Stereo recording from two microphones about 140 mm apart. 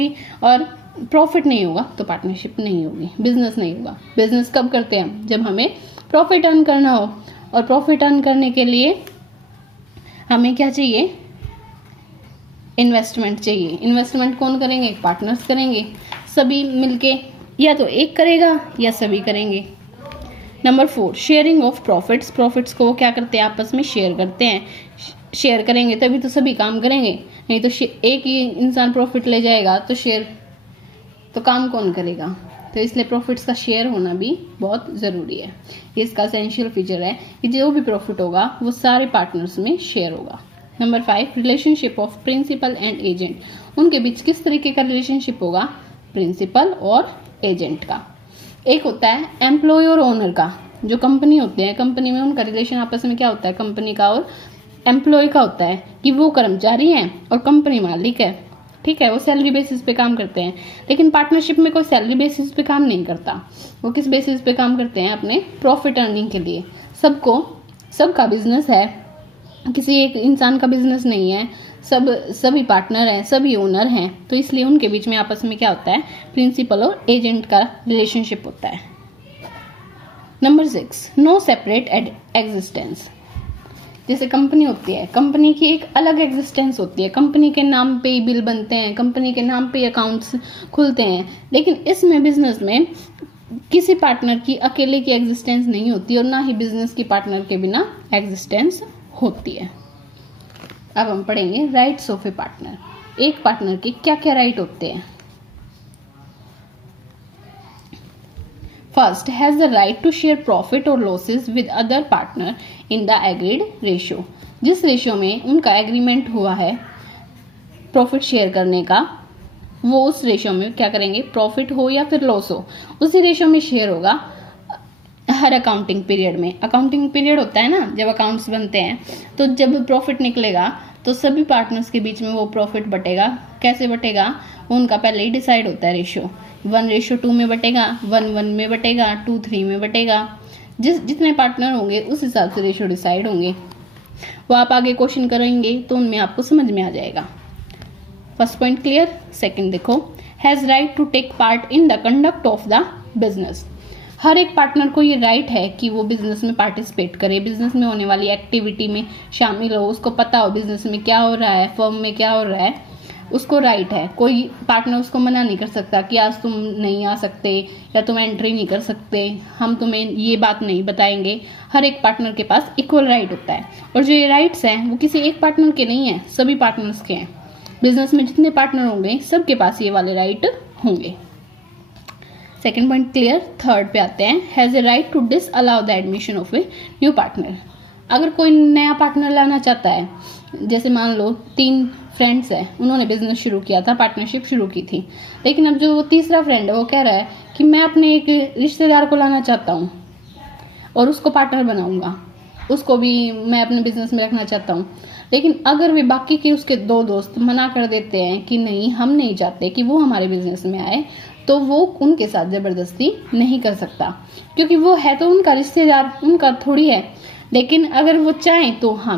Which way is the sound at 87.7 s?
35° right (ahead or behind).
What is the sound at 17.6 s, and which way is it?
A woman's voice, 55° right (ahead or behind).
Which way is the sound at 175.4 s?
40° right (ahead or behind).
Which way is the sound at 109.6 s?
40° right (ahead or behind).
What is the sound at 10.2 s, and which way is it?
A woman's voice, 50° right (ahead or behind).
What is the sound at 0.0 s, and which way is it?
A woman's voice, 45° right (ahead or behind).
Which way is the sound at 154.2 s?
35° right (ahead or behind).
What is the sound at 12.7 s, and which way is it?
A woman's voice, 45° right (ahead or behind).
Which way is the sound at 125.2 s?
45° right (ahead or behind).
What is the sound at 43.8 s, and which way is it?
Speech, 35° right (ahead or behind).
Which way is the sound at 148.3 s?
45° right (ahead or behind).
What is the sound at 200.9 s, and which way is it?
A woman's voice, 35° right (ahead or behind).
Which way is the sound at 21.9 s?
50° right (ahead or behind).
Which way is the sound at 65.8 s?
40° right (ahead or behind).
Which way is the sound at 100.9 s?
30° right (ahead or behind).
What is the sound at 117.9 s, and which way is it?
Speech, 35° right (ahead or behind).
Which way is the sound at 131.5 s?
55° right (ahead or behind).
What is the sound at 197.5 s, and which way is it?
A woman's voice, 35° right (ahead or behind).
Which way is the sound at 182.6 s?
45° right (ahead or behind).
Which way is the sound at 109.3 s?
40° right (ahead or behind).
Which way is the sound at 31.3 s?
25° right (ahead or behind).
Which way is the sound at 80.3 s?
45° right (ahead or behind).